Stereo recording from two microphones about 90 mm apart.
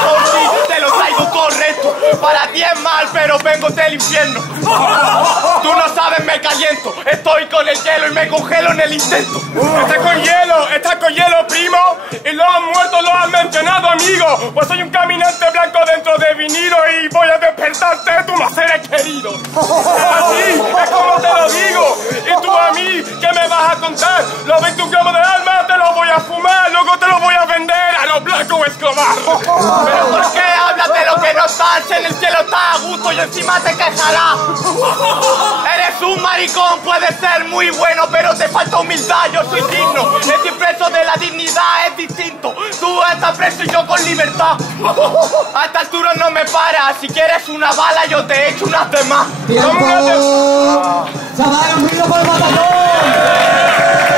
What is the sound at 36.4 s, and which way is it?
Speech, centre (ahead or behind).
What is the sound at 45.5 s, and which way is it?
Speech, 15° right (ahead or behind).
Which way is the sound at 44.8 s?
15° left (ahead or behind).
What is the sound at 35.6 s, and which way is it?
Music, 15° right (ahead or behind).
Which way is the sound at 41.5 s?
10° right (ahead or behind).